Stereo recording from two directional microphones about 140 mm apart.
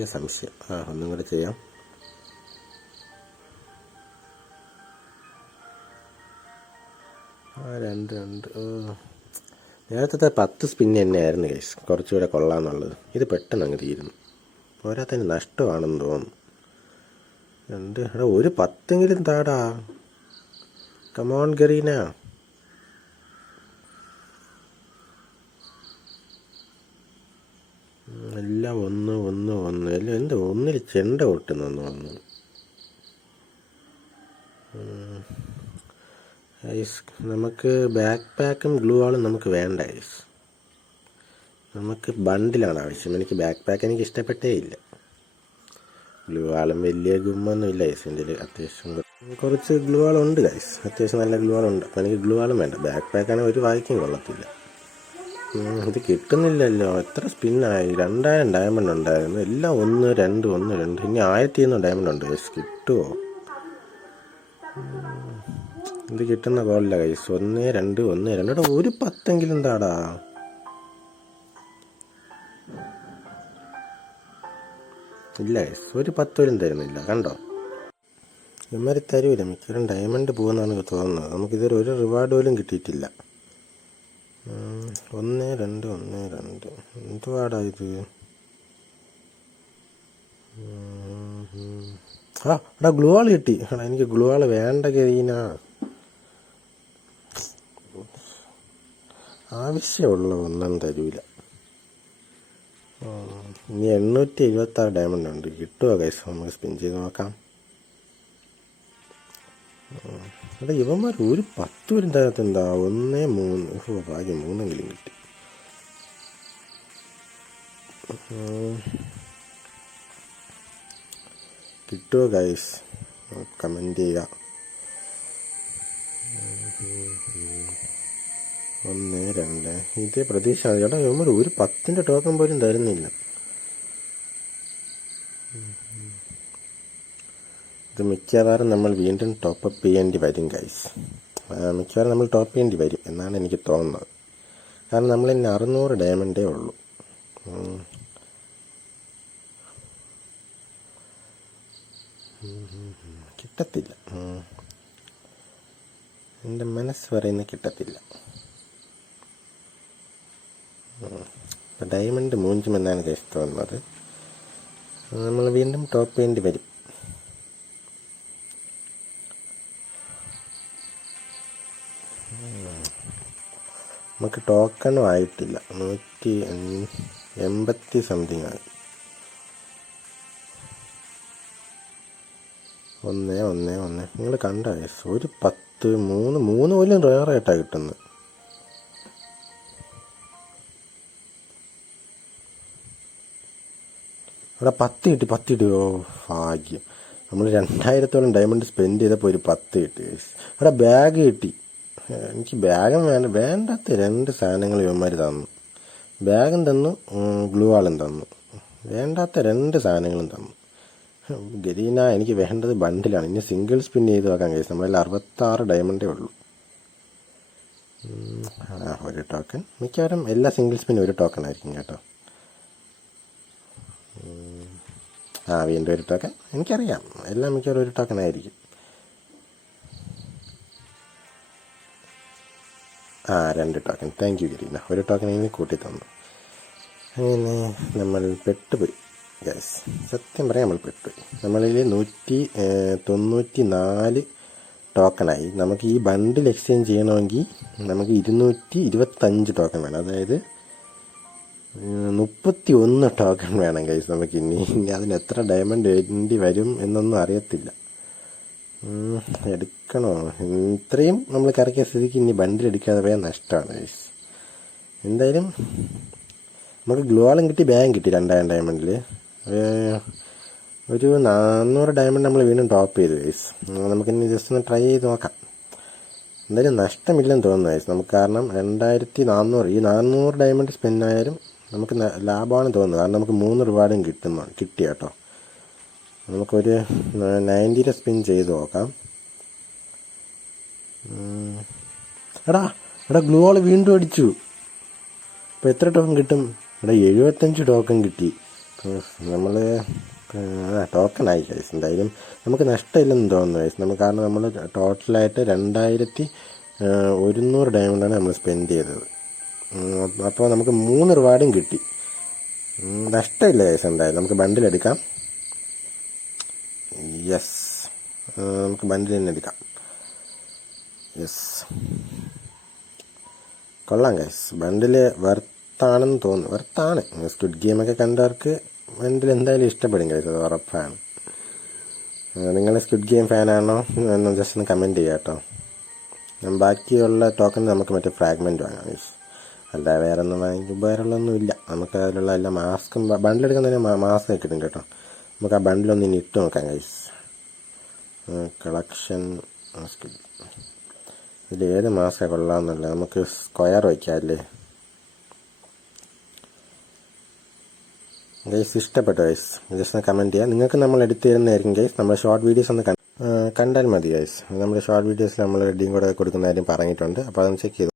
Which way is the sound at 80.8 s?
20° left (ahead or behind).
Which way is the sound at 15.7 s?
Centre (ahead or behind).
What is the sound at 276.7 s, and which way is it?
Speech, 15° left (ahead or behind).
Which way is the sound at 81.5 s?
20° left (ahead or behind).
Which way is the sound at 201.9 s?
Centre (ahead or behind).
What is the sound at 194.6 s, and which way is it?
Speech, 15° left (ahead or behind).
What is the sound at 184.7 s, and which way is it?
Speech, 15° left (ahead or behind).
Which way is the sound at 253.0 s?
10° left (ahead or behind).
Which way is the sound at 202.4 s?
10° left (ahead or behind).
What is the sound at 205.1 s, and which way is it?
Speech, 10° left (ahead or behind).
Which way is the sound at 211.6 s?
10° left (ahead or behind).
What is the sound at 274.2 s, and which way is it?
Speech, 15° left (ahead or behind).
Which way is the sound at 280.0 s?
Centre (ahead or behind).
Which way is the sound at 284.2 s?
Centre (ahead or behind).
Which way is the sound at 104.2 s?
20° left (ahead or behind).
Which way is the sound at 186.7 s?
10° left (ahead or behind).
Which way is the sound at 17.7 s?
20° left (ahead or behind).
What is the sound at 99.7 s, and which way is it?
Speech, 15° left (ahead or behind).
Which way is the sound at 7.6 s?
20° left (ahead or behind).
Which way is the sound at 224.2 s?
Centre (ahead or behind).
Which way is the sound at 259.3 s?
20° left (ahead or behind).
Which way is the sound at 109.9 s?
Centre (ahead or behind).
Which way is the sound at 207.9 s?
Centre (ahead or behind).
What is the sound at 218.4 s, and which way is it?
Speech, 20° left (ahead or behind).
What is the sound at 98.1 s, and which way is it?
Snake, 15° left (ahead or behind).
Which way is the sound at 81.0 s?
5° left (ahead or behind).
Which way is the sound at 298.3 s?
Centre (ahead or behind).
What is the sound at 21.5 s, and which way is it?
Speech, 15° left (ahead or behind).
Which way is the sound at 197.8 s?
15° left (ahead or behind).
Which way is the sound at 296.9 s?
15° left (ahead or behind).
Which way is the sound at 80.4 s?
5° left (ahead or behind).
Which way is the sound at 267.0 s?
15° left (ahead or behind).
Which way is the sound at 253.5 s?
10° right (ahead or behind).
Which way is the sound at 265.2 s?
15° left (ahead or behind).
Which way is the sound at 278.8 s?
10° left (ahead or behind).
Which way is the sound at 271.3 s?
Centre (ahead or behind).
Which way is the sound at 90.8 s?
10° left (ahead or behind).